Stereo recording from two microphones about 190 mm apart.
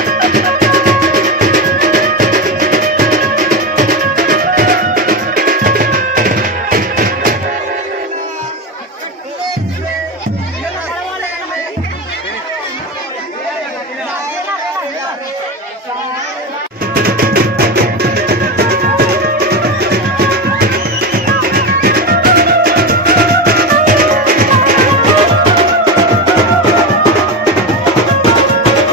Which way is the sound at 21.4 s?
50° right (ahead or behind).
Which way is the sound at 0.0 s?
45° right (ahead or behind).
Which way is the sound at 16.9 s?
50° right (ahead or behind).